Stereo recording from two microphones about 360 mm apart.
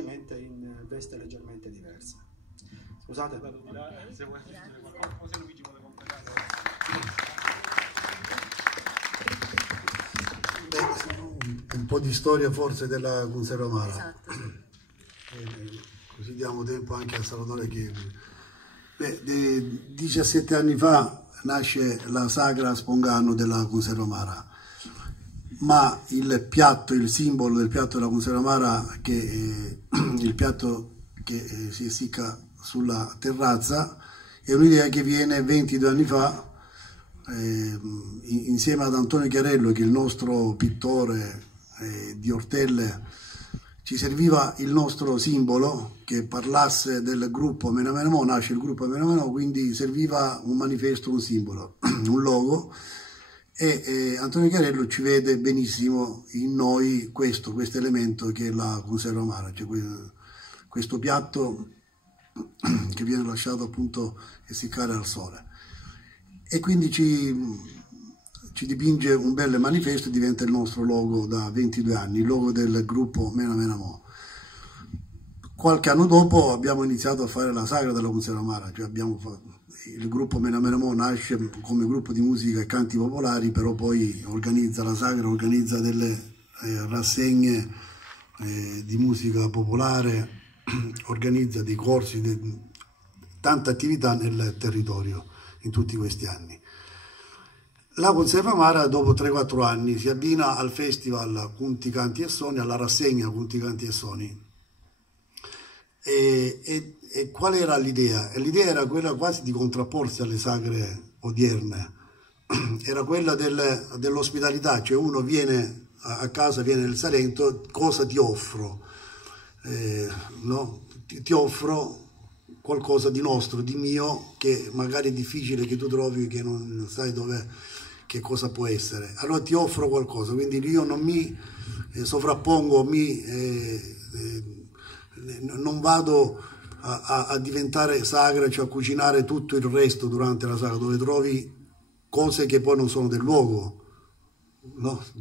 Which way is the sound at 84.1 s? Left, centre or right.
Centre.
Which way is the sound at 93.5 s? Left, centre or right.
Centre.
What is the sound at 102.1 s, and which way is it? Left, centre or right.
Mantra, centre.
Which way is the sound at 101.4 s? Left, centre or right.
Centre.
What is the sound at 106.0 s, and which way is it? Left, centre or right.
A man's voice, centre.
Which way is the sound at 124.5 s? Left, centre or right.
Centre.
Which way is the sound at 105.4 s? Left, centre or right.
Centre.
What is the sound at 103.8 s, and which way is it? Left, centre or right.
A man's voice, centre.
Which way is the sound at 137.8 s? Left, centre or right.
Centre.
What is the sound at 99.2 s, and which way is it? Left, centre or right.
Mantra, centre.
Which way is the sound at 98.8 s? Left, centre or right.
Centre.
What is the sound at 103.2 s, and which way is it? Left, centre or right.
Mantra, centre.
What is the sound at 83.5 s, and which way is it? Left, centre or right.
Speech, centre.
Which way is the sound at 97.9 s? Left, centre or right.
Centre.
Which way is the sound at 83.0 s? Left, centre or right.
Centre.